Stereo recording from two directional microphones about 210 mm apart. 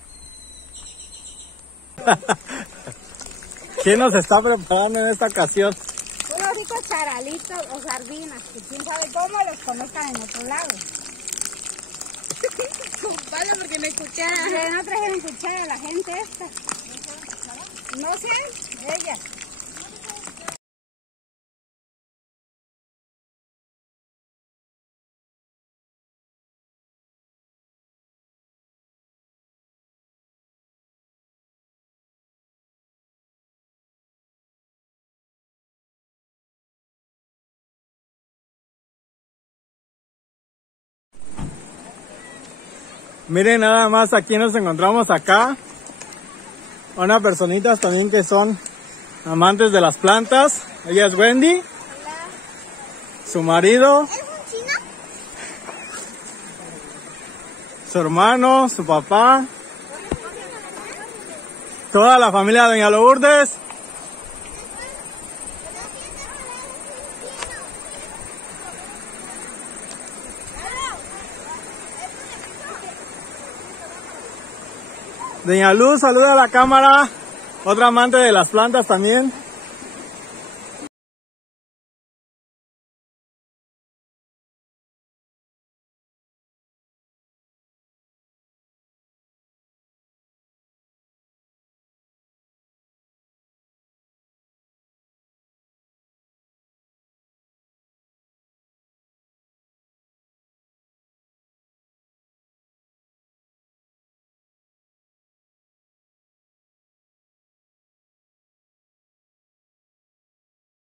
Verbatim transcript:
¿Quién nos está preparando en esta ocasión? Unos ricos charalitos o sardinas, que quién sabe cómo los conozcan en otro lado. Vale, porque no hay cuchara. No trajeron cuchara la gente esta. No sé, ella. Miren nada más, aquí nos encontramos acá. Unas personitas también que son amantes de las plantas. Ella es Wendy. Hola. Su marido. ¿Es un chino? Su hermano, su papá. Toda la familia de Doña Lourdes. Doña Luz, saluda a la cámara. Otra amante de las plantas también.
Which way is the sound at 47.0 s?
10° right (ahead or behind).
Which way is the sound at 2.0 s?
5° right (ahead or behind).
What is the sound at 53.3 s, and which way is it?
Speech, centre (ahead or behind).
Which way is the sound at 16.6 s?
Centre (ahead or behind).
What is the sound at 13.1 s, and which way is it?
Speech, centre (ahead or behind).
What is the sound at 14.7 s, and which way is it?
Speech, 40° right (ahead or behind).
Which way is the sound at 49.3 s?
5° right (ahead or behind).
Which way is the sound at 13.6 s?
50° right (ahead or behind).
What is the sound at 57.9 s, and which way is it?
Speech, centre (ahead or behind).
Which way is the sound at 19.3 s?
5° right (ahead or behind).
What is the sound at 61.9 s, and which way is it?
Speech, 5° right (ahead or behind).